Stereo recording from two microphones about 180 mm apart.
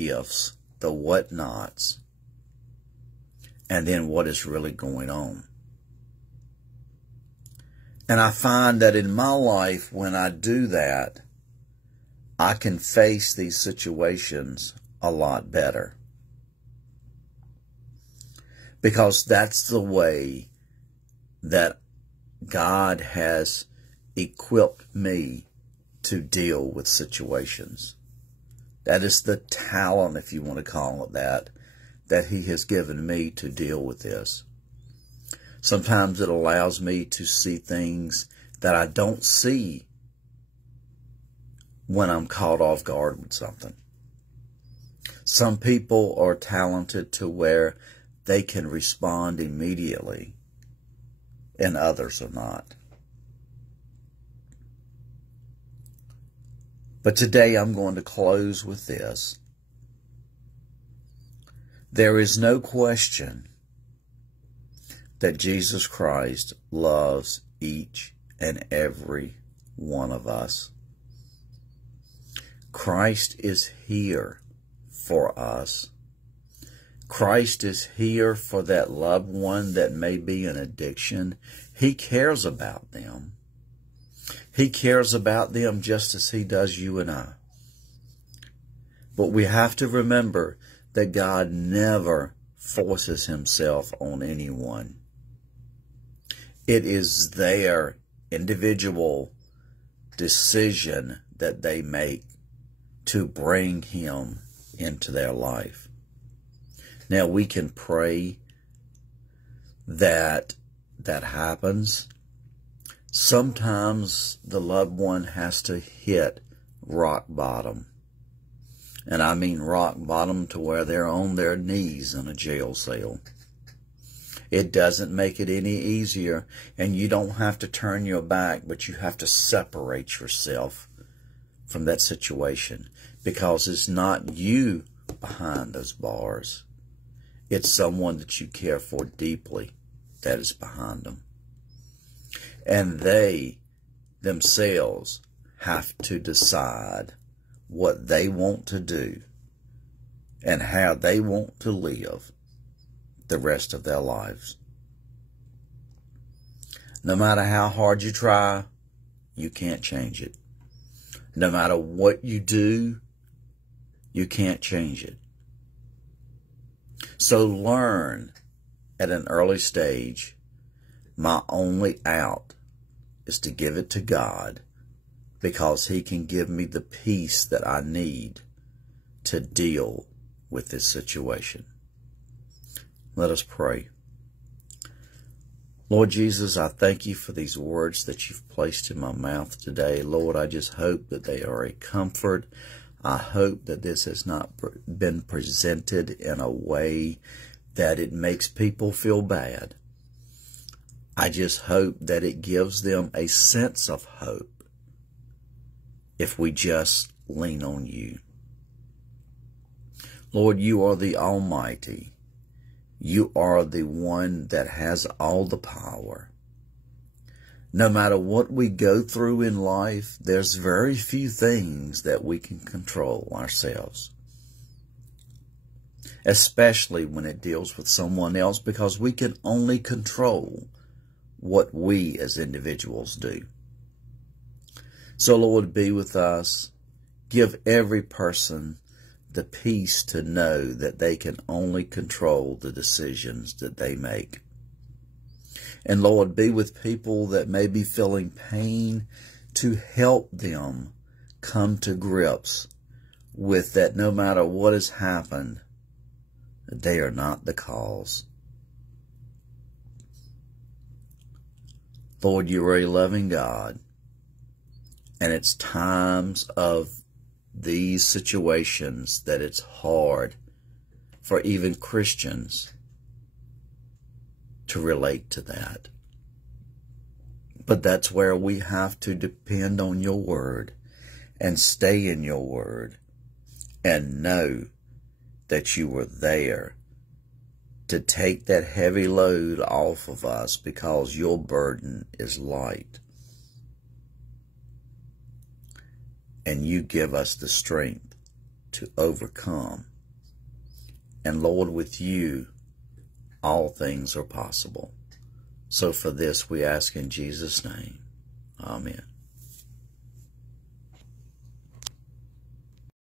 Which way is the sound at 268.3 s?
10° left (ahead or behind).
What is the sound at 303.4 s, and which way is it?
Speech, 15° left (ahead or behind).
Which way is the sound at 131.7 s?
15° left (ahead or behind).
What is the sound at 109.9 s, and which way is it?
Speech, 10° left (ahead or behind).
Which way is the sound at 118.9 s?
10° left (ahead or behind).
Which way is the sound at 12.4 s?
15° left (ahead or behind).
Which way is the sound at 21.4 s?
10° left (ahead or behind).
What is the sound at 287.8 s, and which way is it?
Speech, 10° left (ahead or behind).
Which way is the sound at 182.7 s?
15° left (ahead or behind).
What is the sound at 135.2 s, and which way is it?
Speech, 10° left (ahead or behind).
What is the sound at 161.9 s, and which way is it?
Speech, 10° left (ahead or behind).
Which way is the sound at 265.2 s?
15° left (ahead or behind).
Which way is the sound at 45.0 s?
15° left (ahead or behind).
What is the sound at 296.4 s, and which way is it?
Speech, 15° left (ahead or behind).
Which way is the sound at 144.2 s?
10° left (ahead or behind).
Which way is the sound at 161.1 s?
15° left (ahead or behind).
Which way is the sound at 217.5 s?
15° left (ahead or behind).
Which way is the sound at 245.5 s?
15° left (ahead or behind).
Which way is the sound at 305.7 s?
15° left (ahead or behind).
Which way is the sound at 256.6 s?
15° left (ahead or behind).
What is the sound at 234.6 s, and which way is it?
Speech, 15° left (ahead or behind).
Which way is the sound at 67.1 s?
15° left (ahead or behind).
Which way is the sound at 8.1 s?
15° left (ahead or behind).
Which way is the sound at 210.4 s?
15° left (ahead or behind).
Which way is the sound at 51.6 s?
15° left (ahead or behind).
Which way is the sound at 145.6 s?
15° left (ahead or behind).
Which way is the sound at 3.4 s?
15° left (ahead or behind).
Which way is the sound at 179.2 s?
10° left (ahead or behind).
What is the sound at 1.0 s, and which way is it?
Speech, 15° left (ahead or behind).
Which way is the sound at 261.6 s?
15° left (ahead or behind).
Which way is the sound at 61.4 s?
15° left (ahead or behind).